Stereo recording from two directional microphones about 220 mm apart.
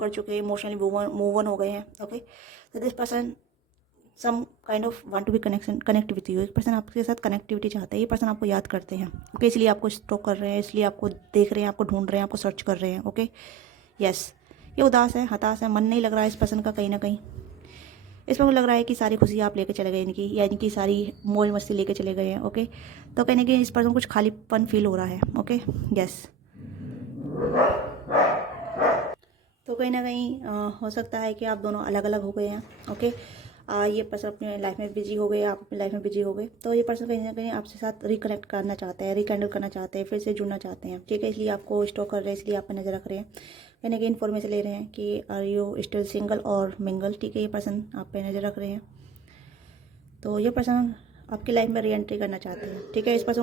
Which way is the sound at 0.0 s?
35° right (ahead or behind).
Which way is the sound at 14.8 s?
35° right (ahead or behind).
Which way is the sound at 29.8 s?
30° right (ahead or behind).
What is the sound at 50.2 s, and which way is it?
Speech, 30° right (ahead or behind).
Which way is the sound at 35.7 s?
20° right (ahead or behind).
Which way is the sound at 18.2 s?
35° right (ahead or behind).